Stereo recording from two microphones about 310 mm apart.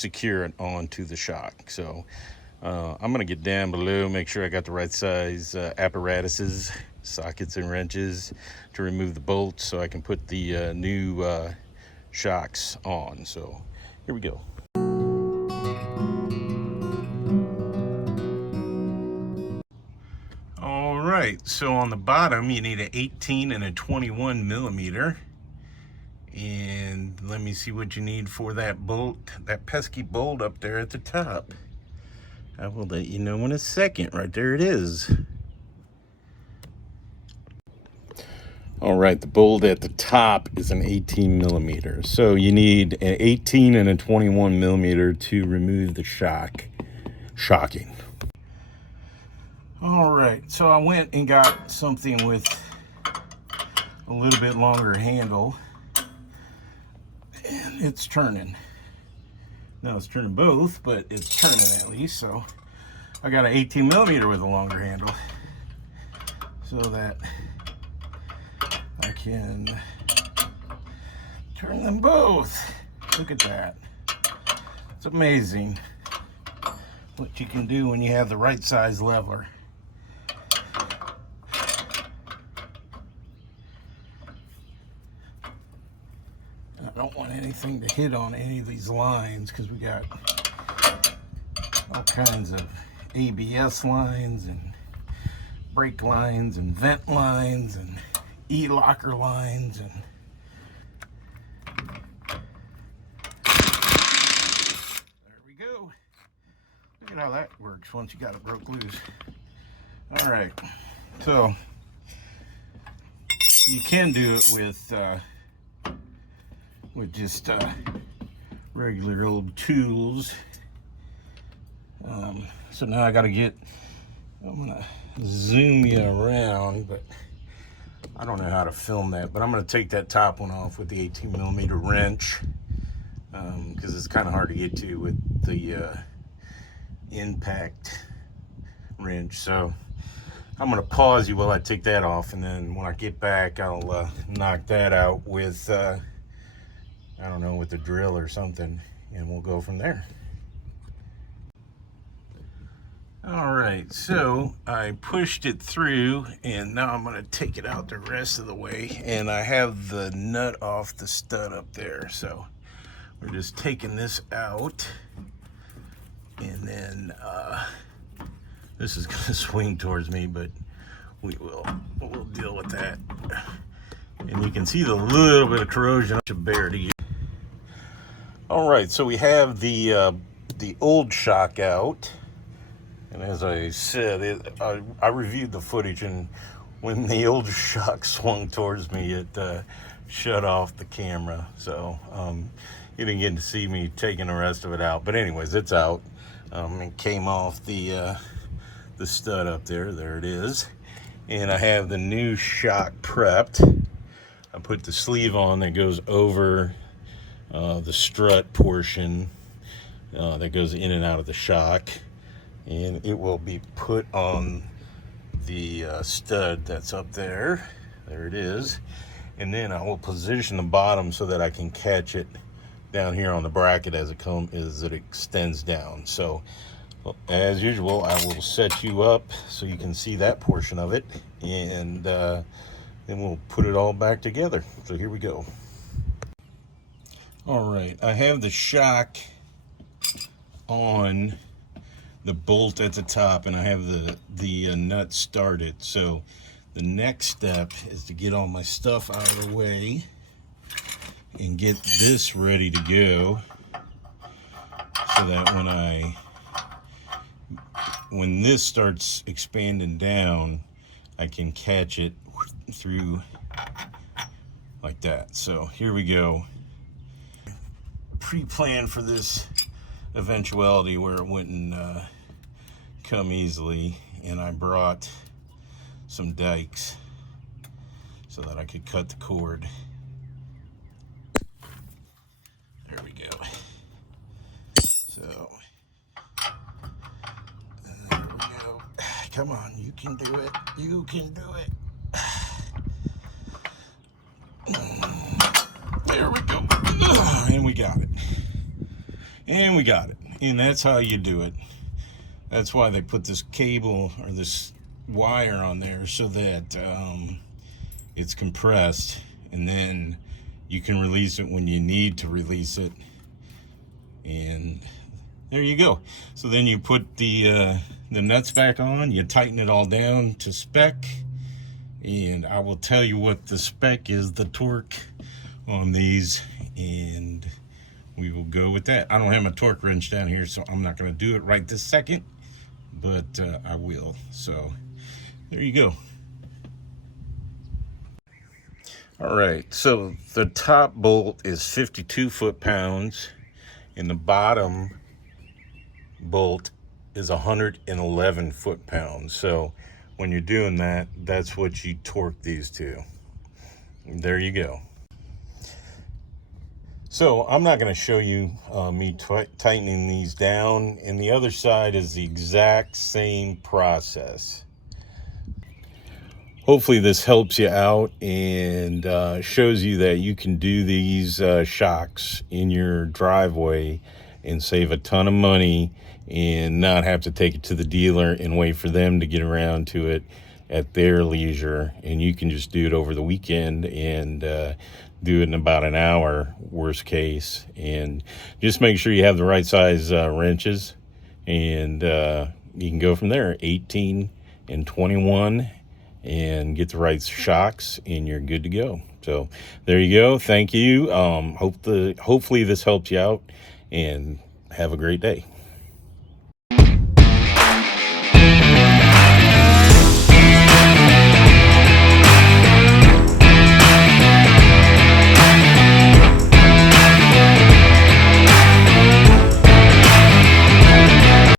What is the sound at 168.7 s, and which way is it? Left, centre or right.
Speech, centre.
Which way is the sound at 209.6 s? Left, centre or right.
Centre.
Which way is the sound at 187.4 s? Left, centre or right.
Centre.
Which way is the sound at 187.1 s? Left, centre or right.
Centre.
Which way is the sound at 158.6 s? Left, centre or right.
Centre.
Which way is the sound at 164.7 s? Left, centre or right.
Centre.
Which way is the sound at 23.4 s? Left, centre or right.
Centre.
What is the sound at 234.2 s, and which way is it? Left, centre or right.
Speech, centre.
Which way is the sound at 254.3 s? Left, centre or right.
Right.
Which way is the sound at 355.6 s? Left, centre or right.
Centre.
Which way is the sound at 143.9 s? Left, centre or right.
Centre.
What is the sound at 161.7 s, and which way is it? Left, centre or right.
Speech, centre.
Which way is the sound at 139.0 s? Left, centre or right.
Centre.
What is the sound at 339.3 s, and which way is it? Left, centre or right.
Speech, centre.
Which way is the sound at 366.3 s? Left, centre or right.
Centre.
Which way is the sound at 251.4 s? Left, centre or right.
Right.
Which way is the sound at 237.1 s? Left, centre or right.
Centre.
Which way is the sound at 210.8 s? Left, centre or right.
Centre.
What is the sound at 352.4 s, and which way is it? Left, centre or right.
Speech, centre.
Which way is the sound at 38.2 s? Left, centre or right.
Centre.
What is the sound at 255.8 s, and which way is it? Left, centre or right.
Speech, right.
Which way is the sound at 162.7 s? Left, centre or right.
Centre.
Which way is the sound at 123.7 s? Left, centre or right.
Right.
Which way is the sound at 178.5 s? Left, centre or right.
Centre.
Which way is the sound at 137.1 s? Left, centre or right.
Centre.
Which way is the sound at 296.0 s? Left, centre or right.
Right.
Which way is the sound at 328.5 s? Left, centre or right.
Right.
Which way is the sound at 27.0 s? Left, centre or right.
Centre.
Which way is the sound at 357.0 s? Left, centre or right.
Centre.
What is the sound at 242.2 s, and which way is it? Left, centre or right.
Speech, right.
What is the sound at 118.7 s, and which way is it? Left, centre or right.
Speech, right.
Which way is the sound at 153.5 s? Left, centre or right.
Centre.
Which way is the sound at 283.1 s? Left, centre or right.
Right.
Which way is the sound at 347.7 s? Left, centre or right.
Centre.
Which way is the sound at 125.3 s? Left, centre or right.
Right.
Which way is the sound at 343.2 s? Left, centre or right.
Centre.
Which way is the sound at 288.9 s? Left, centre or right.
Right.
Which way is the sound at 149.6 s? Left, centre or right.
Centre.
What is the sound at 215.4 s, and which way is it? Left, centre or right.
Speech, centre.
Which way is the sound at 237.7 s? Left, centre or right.
Centre.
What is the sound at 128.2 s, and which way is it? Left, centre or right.
Speech, centre.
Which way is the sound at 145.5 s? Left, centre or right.
Centre.